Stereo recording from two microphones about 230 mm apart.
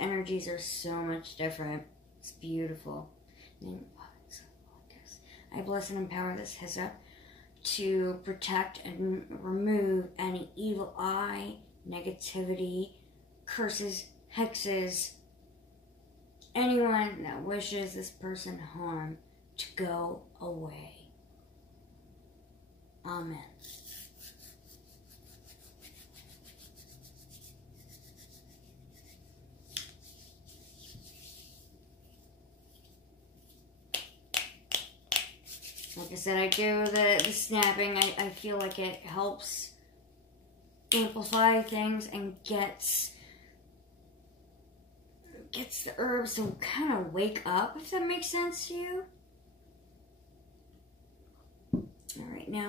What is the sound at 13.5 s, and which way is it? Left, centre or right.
A woman's voice, left.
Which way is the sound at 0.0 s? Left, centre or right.
Left.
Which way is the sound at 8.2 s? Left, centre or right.
Left.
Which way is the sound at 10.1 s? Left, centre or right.
Left.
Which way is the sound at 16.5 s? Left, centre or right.
Left.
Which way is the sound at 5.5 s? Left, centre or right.
Left.